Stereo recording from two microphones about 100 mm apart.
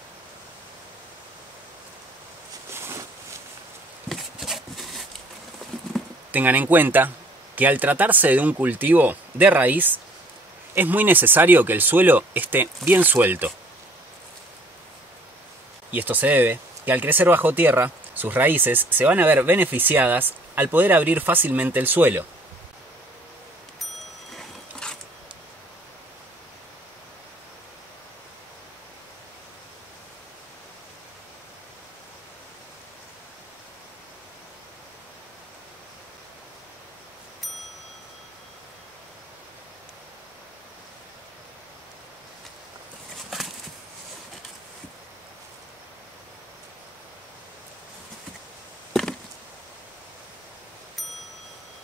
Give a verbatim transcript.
Tengan en cuenta que al tratarse de un cultivo de raíz, es muy necesario que el suelo esté bien suelto. Y esto se debe que al crecer bajo tierra, sus raíces se van a ver beneficiadas al poder abrir fácilmente el suelo.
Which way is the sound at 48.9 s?
5° left (ahead or behind).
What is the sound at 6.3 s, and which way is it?
Speech, 15° right (ahead or behind).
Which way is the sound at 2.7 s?
25° right (ahead or behind).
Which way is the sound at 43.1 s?
Centre (ahead or behind).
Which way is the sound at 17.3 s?
20° right (ahead or behind).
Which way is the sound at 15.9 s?
15° right (ahead or behind).